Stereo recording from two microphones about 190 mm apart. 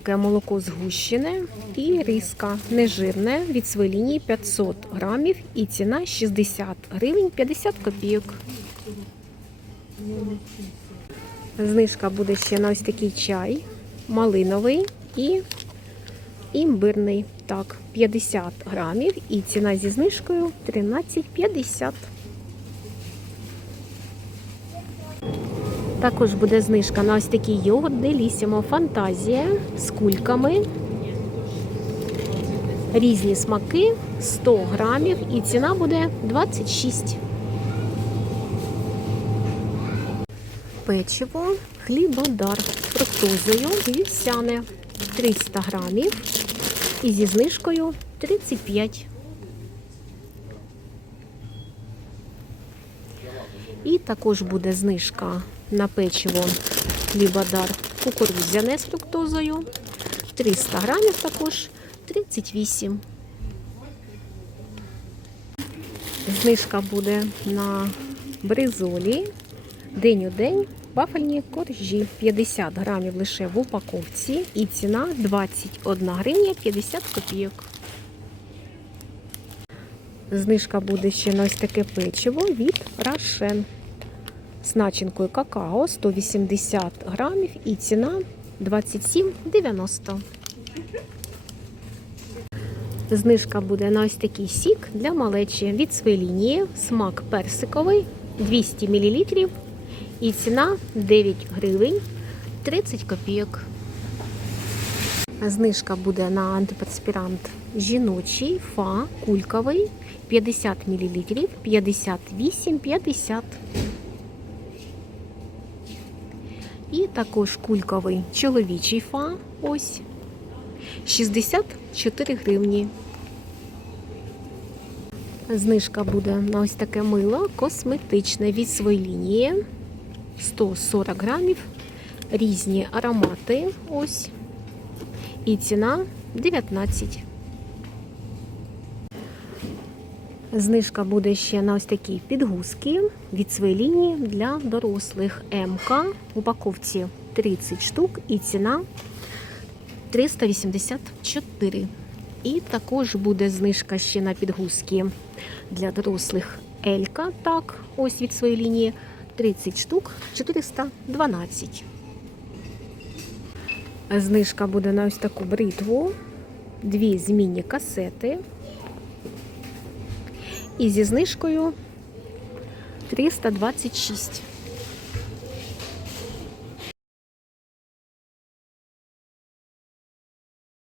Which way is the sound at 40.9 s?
15° right (ahead or behind).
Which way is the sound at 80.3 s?
5° right (ahead or behind).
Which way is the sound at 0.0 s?
Centre (ahead or behind).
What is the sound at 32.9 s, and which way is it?
Speech, centre (ahead or behind).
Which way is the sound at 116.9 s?
5° right (ahead or behind).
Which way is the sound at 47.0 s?
5° right (ahead or behind).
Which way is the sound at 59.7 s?
25° right (ahead or behind).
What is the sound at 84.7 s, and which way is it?
A woman's voice, 5° right (ahead or behind).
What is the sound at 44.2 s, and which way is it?
Speech, 5° right (ahead or behind).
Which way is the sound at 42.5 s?
25° right (ahead or behind).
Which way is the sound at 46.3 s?
25° right (ahead or behind).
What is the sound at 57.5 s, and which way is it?
Speech, centre (ahead or behind).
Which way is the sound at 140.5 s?
10° right (ahead or behind).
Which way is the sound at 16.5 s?
5° right (ahead or behind).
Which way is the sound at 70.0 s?
5° right (ahead or behind).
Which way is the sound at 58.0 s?
20° right (ahead or behind).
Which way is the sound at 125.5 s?
5° right (ahead or behind).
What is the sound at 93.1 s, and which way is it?
A woman's voice, 10° right (ahead or behind).